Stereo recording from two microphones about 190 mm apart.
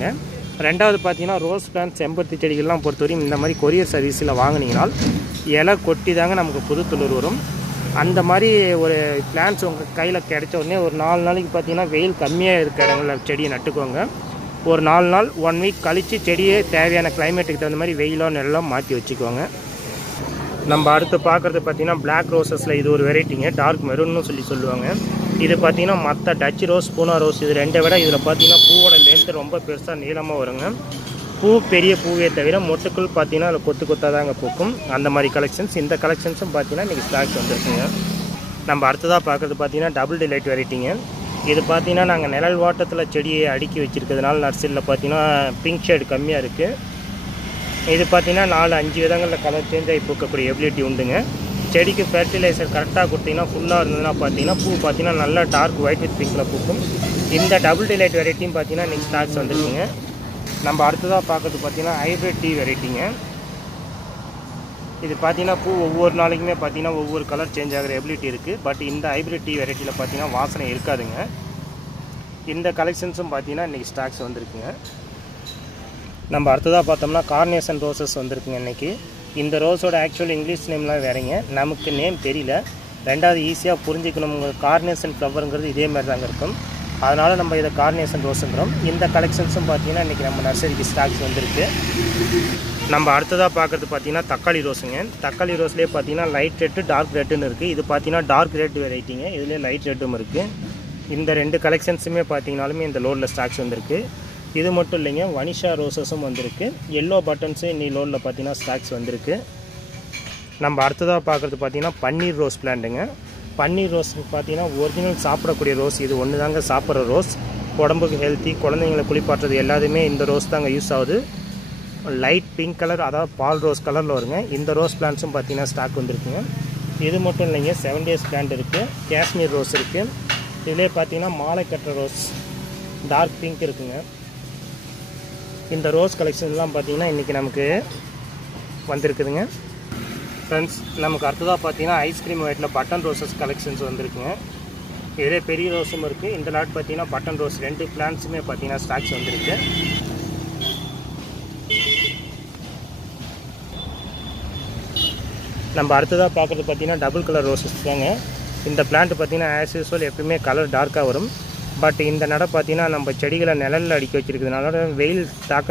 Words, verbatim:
ரெண்டாவது பார்த்தீங்கன்னா rose plant செம்பருத்தி செடிகள்லாம் பொறுத்தவரையும் இந்த மாதிரி கொரியர் சர்வீஸில் வாங்கினீங்கனால் இலை கொட்டி தாங்க நமக்கு புது துளிர் வரும். அந்த மாதிரி ஒரு பிளான்ட்ஸ் உங்கள் கையில் கிடைச்ச உடனே ஒரு நாலு நாளைக்கு பார்த்தீங்கன்னா வெயில் கம்மியாக இருக்க இடங்களில் செடியை நட்டுக்கோங்க. ஒரு நாலு நாள் ஒன் வீக் கழித்து செடியே தேவையான கிளைமேட்டுக்கு தகுந்த மாதிரி வெயிலோ நெல்லோ மாற்றி வச்சுக்கோங்க. நம்ம அடுத்து பார்க்குறது பார்த்திங்கன்னா பிளாக் ரோஸஸில் இது ஒரு வெரைட்டிங்க, டார்க் மெரூன்னு சொல்லி சொல்லுவாங்க. இது பார்த்திங்கன்னா மற்ற டச் ரோஸ் பூனா ரோஸ் இது ரெண்டை விட இதில் பார்த்திங்கன்னா பூவோட லென்த்து ரொம்ப பெருசாக நீளமாக வருங்க. பூ பெரிய பூவே தவிர மொட்டுக்கள் பார்த்திங்கன்னா அதில் கொத்து கொத்தாக தாங்க பூக்கும். அந்த மாதிரி கலெக்ஷன்ஸ் இந்த கலெக்ஷன்ஸும் பார்த்திங்கன்னா இன்றைக்கி ஸ்டாக்ஸ் வந்துருக்குங்க. நம்ம அடுத்ததாக பார்க்குறது பார்த்திங்கன்னா டபுள் டிலைட் வெரைட்டிங்க. இது பார்த்திங்கன்னா நாங்கள் நிழல் வாட்டத்தில் செடியை அடுக்கி வச்சுருக்கிறதுனால நர்சரியில் பார்த்திங்கன்னா பிங்க் ஷேடு கம்மியாக இருக்குது. இது பார்த்திங்கன்னா நாலு அஞ்சு விதங்களில் கலர் சேஞ்ச் ஆகி பூக்கக்கூடிய எபிலிட்டி உண்டுங்க. செடிக்கு ஃபெர்டிலைசர் கரெக்டாக கொடுத்தீங்கன்னா ஃபுல்லாக இருந்ததுன்னா பார்த்தீங்கன்னா பூ பார்த்தீங்கன்னா நல்லா டார்க் ஒயிட் வித் பிங்கில் பூக்கும். இந்த டபுள் டிலைட் வெரைட்டியும் பார்த்தீங்கன்னா இன்றைக்கி ஸ்டாக்ஸ் வந்துருக்குங்க. நம்ம அடுத்ததாக பார்க்குறது பார்த்திங்கன்னா ஹைப்ரிட் டீ வெரைட்டிங்க. இது பார்த்திங்கன்னா பூ ஒவ்வொரு நாளைக்குமே பார்த்திங்கன்னா ஒவ்வொரு கலர் சேஞ்ச் ஆகிற எபிலிட்டி இருக்குது. பட் இந்த ஹைப்ரிட் டீ வெரைட்டியில் பார்த்திங்கன்னா வாசனை இருக்காதுங்க. இந்த கலெக்ஷன்ஸும் பார்த்திங்கன்னா இன்றைக்கி ஸ்டாக்ஸ் வந்துருக்குங்க. நம்ம அடுத்ததாக பார்த்தோம்னா கார்னேஷன் ரோசஸ் வந்துருக்குங்க இன்றைக்கி. இந்த ரோஸோட ஆக்சுவல் இங்கிலீஷ் நேம்லாம் வேறங்க, நமக்கு நேம் தெரியல. ரெண்டாவது ஈஸியாக புரிஞ்சிக்கணும், கார்னேஷன் ஃப்ளவருங்கிறது இதே மாதிரி தாங்க இருக்கும். அதனால் நம்ம இதை கார்னேஷன் ரோஸுங்கிறோம். இந்த கலெக்ஷன்ஸும் பார்த்திங்கன்னா இன்றைக்கி நம்ம நர்சரிக்கு ஸ்டாக்ஸ் வந்துருக்கு. நம்ம அடுத்ததாக பார்க்குறது பார்த்திங்கன்னா தக்காளி ரோஸுங்க. தக்காளி ரோஸ்லேயே பார்த்திங்கன்னா லைட் ரெட்டு டார்க் ரெட்டுன்னு இருக்குது. இது பார்த்திங்கன்னா டார்க் ரெட் வெரைட்டிங்க, இதுலேயே லைட் ரெட்டும் இருக்குது. இந்த ரெண்டு கலெக்ஷன்ஸுமே பார்த்திங்கனாலுமே இந்த லோடில் ஸ்டாக்ஸ் வந்துருக்கு. இது மட்டும் இல்லைங்க, வனிஷா ரோசஸும் வந்திருக்கு. எல்லோ பட்டன்ஸும் இன்னி லோடில் பார்த்தீங்கன்னா ஸ்டாக்ஸ் வந்திருக்கு. நம்ம அடுத்ததாக பார்க்குறது பார்த்தீங்கன்னா பன்னீர் ரோஸ் பிளான்ட்டுங்க. பன்னீர் ரோஸ் பார்த்தீங்கன்னா ஒரிஜினல் சாப்பிடக்கூடிய ரோஸ். இது ஒன்று தாங்க சாப்பிட்ற ரோஸ். உடம்புக்கு ஹெல்த்தி, குழந்தைங்களை குளிப்பாட்டுறது எல்லாத்துமே இந்த ரோஸ் தாங்க யூஸ் ஆகுது. லைட் பிங்க் கலர், அதாவது பால் ரோஸ் கலரில் வருங்க. இந்த ரோஸ் பிளான்ட்ஸும் பார்த்தீங்கன்னா ஸ்டாக் வந்துருக்குங்க. இது மட்டும் இல்லைங்க, செவன் டேஸ் பிளான்ட் இருக்குது, காஷ்மீர் ரோஸ் இருக்குது. இதிலே பார்த்தீங்கன்னா மாலை கட்டுற ரோஸ் டார்க் பிங்க் இருக்குங்க. இந்த ரோஸ் கலெக்ஷன்லாம் பார்த்திங்கன்னா இன்றைக்கி நமக்கு வந்திருக்குதுங்க. ஃப்ரெண்ட்ஸ், நமக்கு அடுத்ததாக பார்த்தீங்கன்னா ஐஸ்கிரீம் ஒயிட்டில் பட்டன் ரோசஸ் கலெக்ஷன்ஸ் வந்துருக்குங்க. இதே பெரிய ரோஸும் இருக்குது. இந்த லாட் பார்த்தீங்கன்னா பட்டன் ரோஸ் ரெண்டு பிளான்ட்ஸுமே பார்த்தீங்கன்னா ஸ்டாக்ஸ் வந்துருக்கு. நம்ம அடுத்ததாக பார்க்குறது பார்த்திங்கன்னா டபுள் கலர் ரோசஸ் தாங்க. இந்த பிளான்ட் பார்த்திங்கன்னா ஆஸ் யூஸ்வல் எப்பயுமே கலர் டார்க்காக வரும். பட் இந்த நடை பார்த்திங்கன்னா நம்ம செடிகளை நிழலில் அடிக்க வச்சுருக்கிறதுனால வெயில் தாக்கம்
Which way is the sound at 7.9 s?
15° left (ahead or behind).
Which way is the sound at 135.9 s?
35° left (ahead or behind).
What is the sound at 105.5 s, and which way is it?
Speech, 35° left (ahead or behind).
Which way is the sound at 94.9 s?
10° left (ahead or behind).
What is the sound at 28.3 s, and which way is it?
Speech, 25° left (ahead or behind).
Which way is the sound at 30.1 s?
Centre (ahead or behind).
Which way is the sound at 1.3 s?
10° right (ahead or behind).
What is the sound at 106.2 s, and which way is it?
Speech, 25° left (ahead or behind).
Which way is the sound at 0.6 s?
5° left (ahead or behind).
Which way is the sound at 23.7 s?
5° left (ahead or behind).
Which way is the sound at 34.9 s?
5° left (ahead or behind).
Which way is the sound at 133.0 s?
30° left (ahead or behind).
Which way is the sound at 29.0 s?
45° left (ahead or behind).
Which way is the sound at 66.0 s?
5° left (ahead or behind).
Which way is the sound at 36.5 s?
10° right (ahead or behind).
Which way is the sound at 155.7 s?
15° left (ahead or behind).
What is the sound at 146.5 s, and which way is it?
Speech, 10° left (ahead or behind).